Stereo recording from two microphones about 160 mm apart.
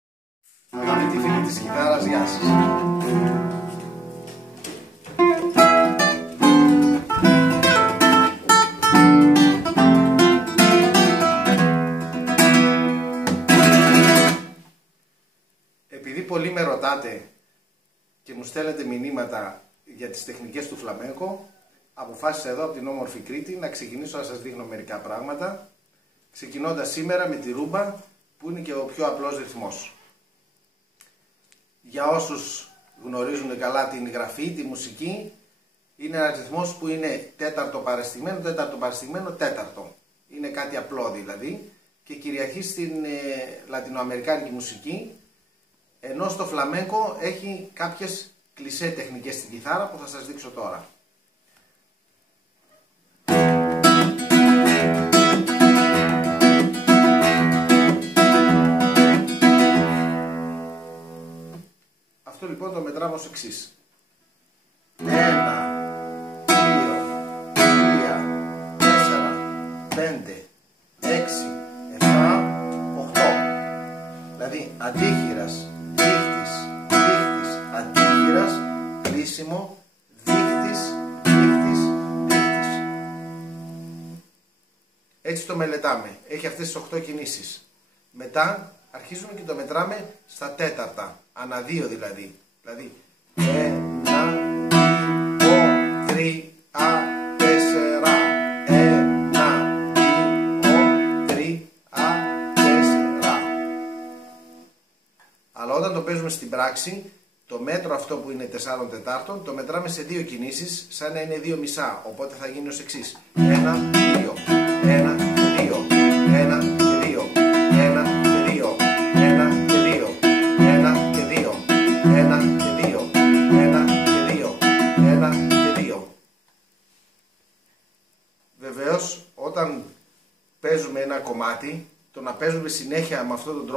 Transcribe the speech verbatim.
Αγαπητοί φίλοι της κιθάρας, γεια σας. Επειδή πολλοί με ρωτάτε και μου στέλνετε μηνύματα για τις τεχνικές του φλαμέγκο, αποφάσισα εδώ από την όμορφη Κρήτη να ξεκινήσω να σας δείχνω μερικά πράγματα, ξεκινώντας σήμερα με τη ρούμπα, που είναι και ο πιο απλός ρυθμός. Για όσους γνωρίζουν καλά την γραφή, τη μουσική, είναι ένας ρυθμός που είναι τέταρτο παρεστηγμένο, τέταρτο παρεστηγμένο, τέταρτο. Είναι κάτι απλό δηλαδή και κυριαρχεί στην ε, λατινοαμερικάνικη μουσική, ενώ στο φλαμέγκο έχει κάποιες κλισέ τεχνικές στην κιθάρα που θα σας δείξω τώρα. Αυτό λοιπόν το μετράμε ως εξής. Ένα, δύο, τρία, τέσσερα, πέντε, έξι, επτά, οκτώ. Δηλαδή αντίχειρας, δίχτης, δίχτης, αντίχειρας, κλείσιμο, δίχτης, δίχτης, δίχτης. Έτσι το μελετάμε. Έχει αυτές τις οκτώ κινήσεις. Μετά αρχίζουμε και το μετράμε στα τέταρτα, ανά δύο δηλαδή. Δηλαδή, ένα, δύο, τρία, τέσσερα, ένα, δύο, τρία, τέσσερα. Αλλά όταν το παίζουμε στην πράξη, το μέτρο αυτό που είναι τεσσάρων τετάρτων, το μετράμε σε δύο κινήσεις, σαν να είναι δύο μισά. Οπότε θα γίνει ως εξής. Ένα, δύο, ένα, δύο, ένα, δύο, ένα, δύο, ένα, δύο, ένα, δύο, ένα, δύο, ένα, δύο, ένα, δύο. Βεβαίως, όταν παίζουμε ένα κομμάτι, το να παίζουμε συνέχεια με αυτόν τον τρόπο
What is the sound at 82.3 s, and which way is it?
Music, 10° left (ahead or behind).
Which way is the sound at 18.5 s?
10° left (ahead or behind).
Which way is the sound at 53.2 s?
15° left (ahead or behind).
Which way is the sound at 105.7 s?
20° left (ahead or behind).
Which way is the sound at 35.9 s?
15° left (ahead or behind).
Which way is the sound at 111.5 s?
10° left (ahead or behind).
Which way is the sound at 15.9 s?
10° left (ahead or behind).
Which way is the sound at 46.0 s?
10° left (ahead or behind).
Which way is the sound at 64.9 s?
15° left (ahead or behind).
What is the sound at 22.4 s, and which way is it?
Speech, 10° left (ahead or behind).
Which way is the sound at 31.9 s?
10° left (ahead or behind).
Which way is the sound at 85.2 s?
10° left (ahead or behind).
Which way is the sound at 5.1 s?
15° left (ahead or behind).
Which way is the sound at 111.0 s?
10° left (ahead or behind).